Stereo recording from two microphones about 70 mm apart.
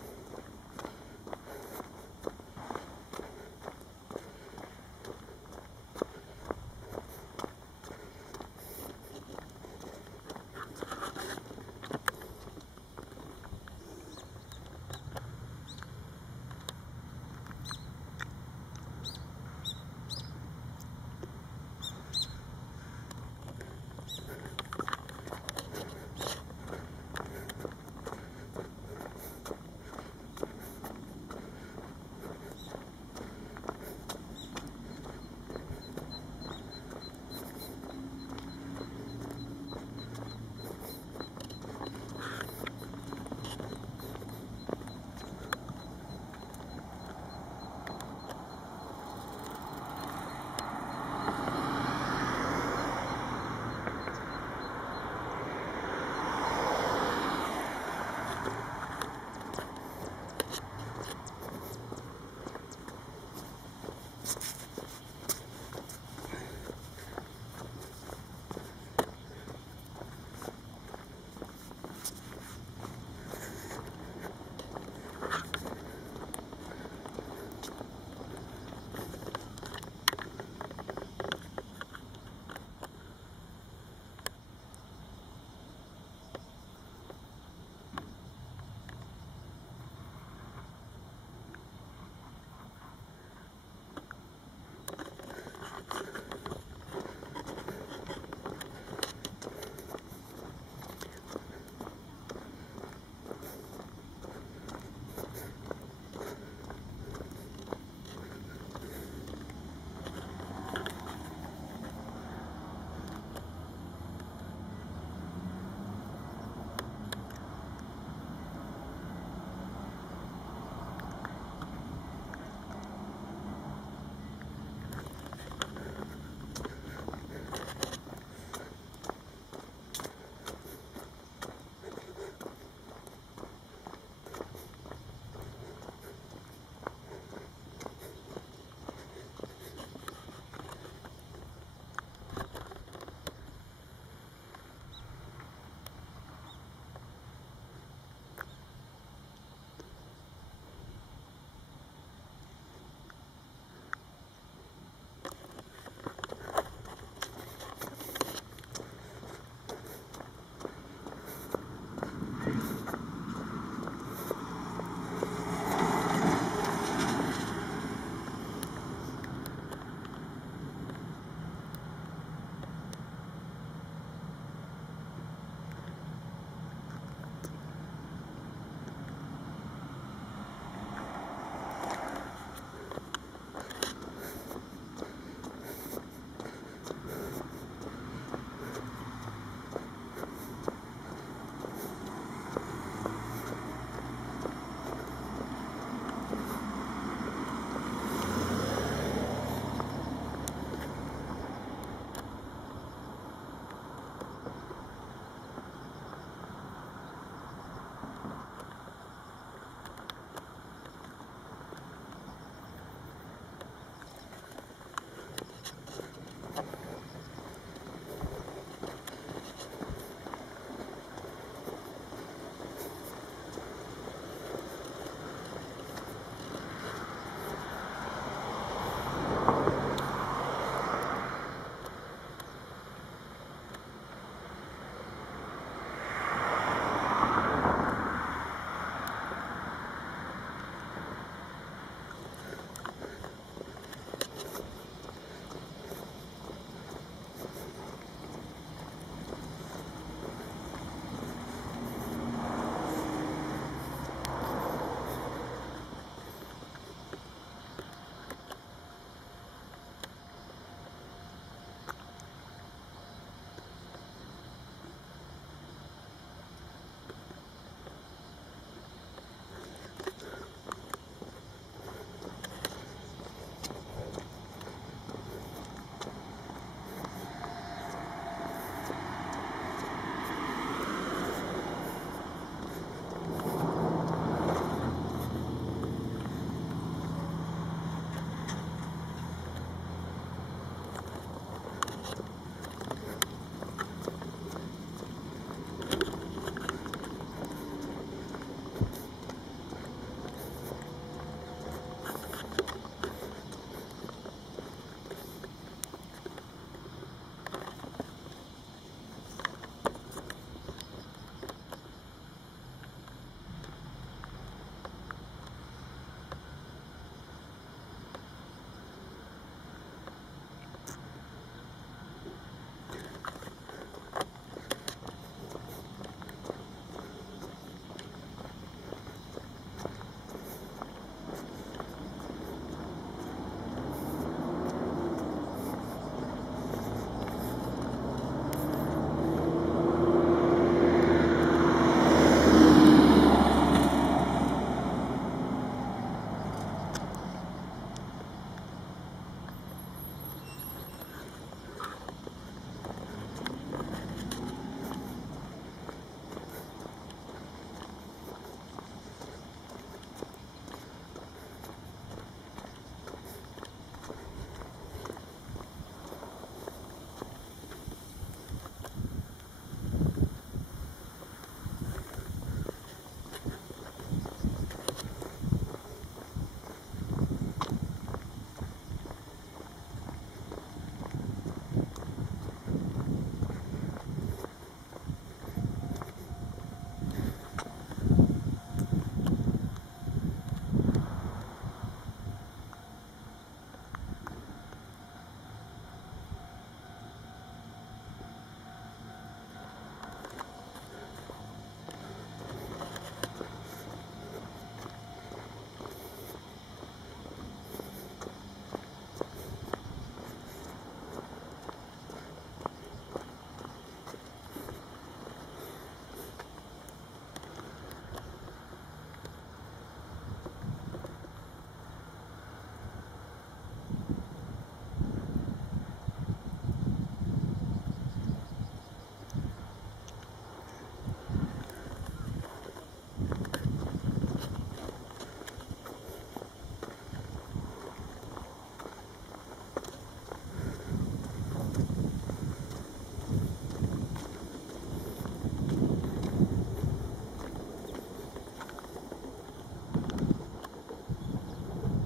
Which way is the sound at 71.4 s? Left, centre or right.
Centre.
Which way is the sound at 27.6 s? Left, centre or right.
Centre.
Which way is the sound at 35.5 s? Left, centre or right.
Centre.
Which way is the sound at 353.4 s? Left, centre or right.
Centre.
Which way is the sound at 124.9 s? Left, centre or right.
Centre.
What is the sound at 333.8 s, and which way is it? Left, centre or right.
Vehicle, centre.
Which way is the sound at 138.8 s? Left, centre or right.
Centre.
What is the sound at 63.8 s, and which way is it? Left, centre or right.
Walk, centre.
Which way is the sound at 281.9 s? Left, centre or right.
Centre.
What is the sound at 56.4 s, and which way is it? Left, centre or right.
Vehicle, left.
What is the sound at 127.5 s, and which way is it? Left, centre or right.
Patter, centre.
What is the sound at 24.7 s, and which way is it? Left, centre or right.
Clip-clop, centre.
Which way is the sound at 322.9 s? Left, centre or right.
Centre.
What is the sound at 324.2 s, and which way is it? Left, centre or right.
Vehicle, centre.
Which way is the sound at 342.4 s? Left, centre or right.
Centre.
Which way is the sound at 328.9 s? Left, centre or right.
Centre.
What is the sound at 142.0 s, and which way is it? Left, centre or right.
Vehicle, centre.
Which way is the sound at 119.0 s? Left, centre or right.
Centre.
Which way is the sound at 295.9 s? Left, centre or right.
Centre.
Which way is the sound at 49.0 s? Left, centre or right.
Centre.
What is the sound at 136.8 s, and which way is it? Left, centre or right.
Biting, centre.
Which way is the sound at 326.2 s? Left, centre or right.
Centre.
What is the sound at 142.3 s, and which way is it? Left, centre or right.
Vehicle, centre.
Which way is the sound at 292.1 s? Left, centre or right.
Centre.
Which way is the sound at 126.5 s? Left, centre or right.
Centre.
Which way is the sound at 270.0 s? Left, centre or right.
Centre.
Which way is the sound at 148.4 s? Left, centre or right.
Centre.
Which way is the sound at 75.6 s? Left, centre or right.
Centre.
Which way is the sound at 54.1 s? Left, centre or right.
Centre.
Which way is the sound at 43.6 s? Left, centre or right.
Centre.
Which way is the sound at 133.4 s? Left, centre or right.
Centre.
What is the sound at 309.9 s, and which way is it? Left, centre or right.
Vehicle, centre.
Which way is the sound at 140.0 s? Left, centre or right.
Centre.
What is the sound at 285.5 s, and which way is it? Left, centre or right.
Vehicle, centre.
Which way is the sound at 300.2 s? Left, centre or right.
Centre.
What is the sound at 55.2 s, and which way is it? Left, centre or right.
Vehicle, centre.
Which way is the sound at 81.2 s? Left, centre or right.
Centre.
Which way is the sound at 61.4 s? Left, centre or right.
Centre.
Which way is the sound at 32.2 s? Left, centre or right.
Centre.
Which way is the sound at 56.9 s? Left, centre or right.
Centre.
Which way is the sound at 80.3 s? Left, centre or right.
Centre.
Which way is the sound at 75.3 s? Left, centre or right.
Centre.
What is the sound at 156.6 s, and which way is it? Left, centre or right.
Patter, centre.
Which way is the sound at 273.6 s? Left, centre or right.
Centre.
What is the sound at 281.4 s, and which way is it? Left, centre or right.
Train, left.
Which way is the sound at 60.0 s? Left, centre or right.
Centre.